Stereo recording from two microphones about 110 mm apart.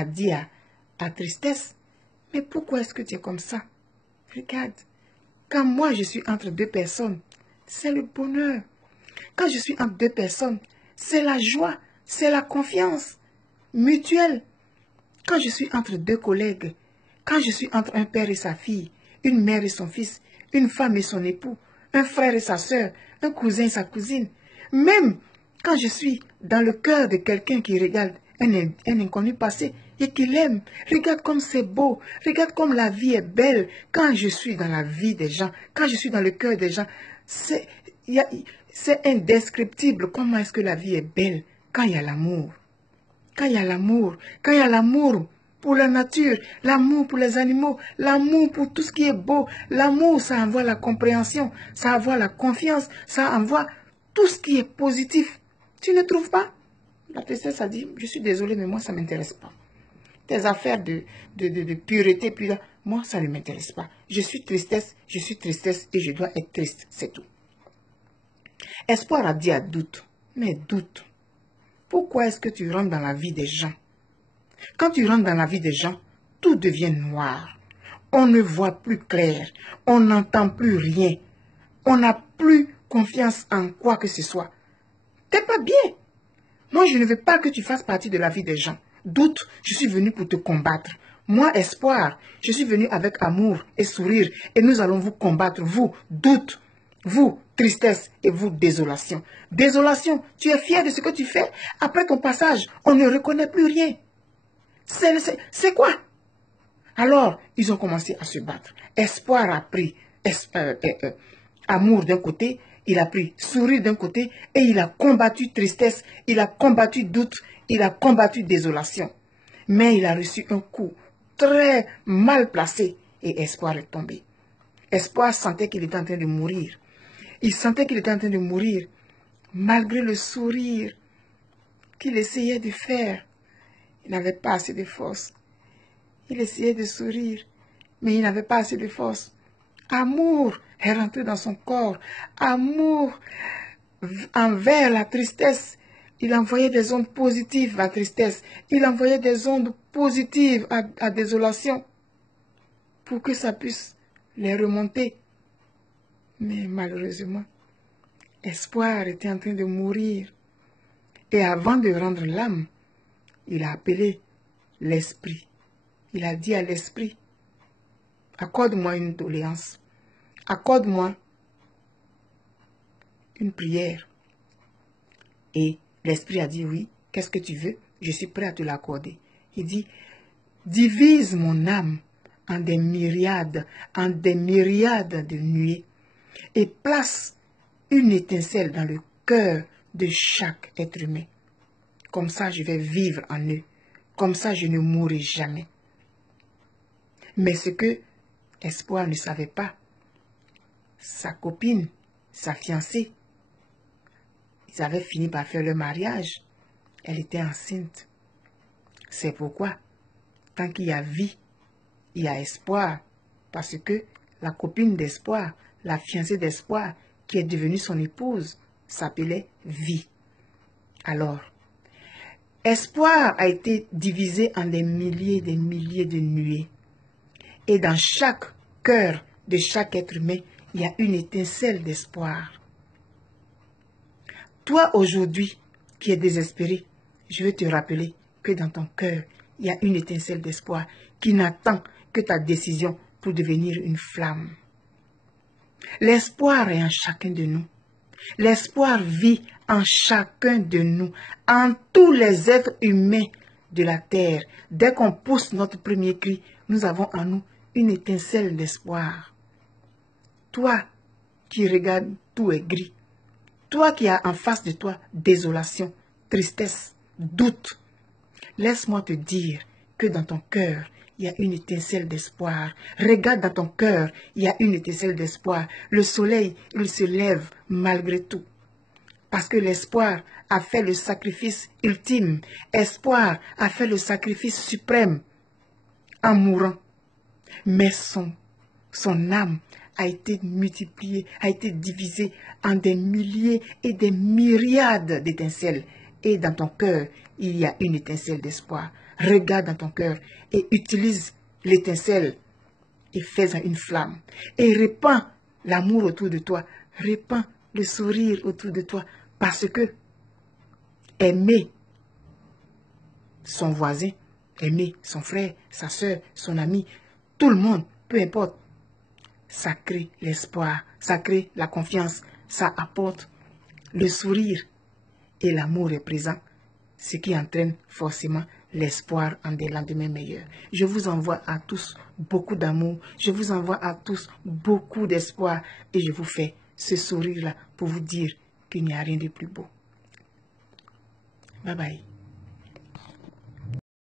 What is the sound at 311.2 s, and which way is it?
Speech, 5° right (ahead or behind).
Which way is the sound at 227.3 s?
5° right (ahead or behind).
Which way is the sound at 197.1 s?
5° right (ahead or behind).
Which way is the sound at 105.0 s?
Centre (ahead or behind).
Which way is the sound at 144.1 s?
Centre (ahead or behind).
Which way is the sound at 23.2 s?
Centre (ahead or behind).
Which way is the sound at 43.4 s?
Centre (ahead or behind).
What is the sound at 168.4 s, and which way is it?
A woman's voice, 5° right (ahead or behind).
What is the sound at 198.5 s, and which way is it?
Speech, centre (ahead or behind).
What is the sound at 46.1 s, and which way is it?
Speech, centre (ahead or behind).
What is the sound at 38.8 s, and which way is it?
Speech, centre (ahead or behind).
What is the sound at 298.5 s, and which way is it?
Speech, 5° right (ahead or behind).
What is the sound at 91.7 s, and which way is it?
Speech, centre (ahead or behind).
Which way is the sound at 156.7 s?
Centre (ahead or behind).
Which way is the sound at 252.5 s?
Centre (ahead or behind).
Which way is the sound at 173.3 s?
5° right (ahead or behind).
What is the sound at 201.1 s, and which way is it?
Speech, 5° right (ahead or behind).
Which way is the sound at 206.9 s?
5° right (ahead or behind).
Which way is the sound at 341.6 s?
Centre (ahead or behind).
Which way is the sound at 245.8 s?
5° right (ahead or behind).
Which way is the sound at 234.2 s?
5° right (ahead or behind).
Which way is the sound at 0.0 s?
Centre (ahead or behind).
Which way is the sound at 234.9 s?
Centre (ahead or behind).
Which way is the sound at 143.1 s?
Centre (ahead or behind).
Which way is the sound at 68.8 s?
Centre (ahead or behind).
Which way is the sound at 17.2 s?
Centre (ahead or behind).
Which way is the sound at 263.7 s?
5° right (ahead or behind).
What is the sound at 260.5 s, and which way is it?
Speech, centre (ahead or behind).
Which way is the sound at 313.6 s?
Centre (ahead or behind).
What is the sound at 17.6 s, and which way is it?
A woman's voice, centre (ahead or behind).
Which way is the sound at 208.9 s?
Centre (ahead or behind).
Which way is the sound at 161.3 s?
5° right (ahead or behind).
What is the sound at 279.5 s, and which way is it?
Speech, 5° right (ahead or behind).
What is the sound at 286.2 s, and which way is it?
A woman's voice, centre (ahead or behind).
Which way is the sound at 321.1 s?
Centre (ahead or behind).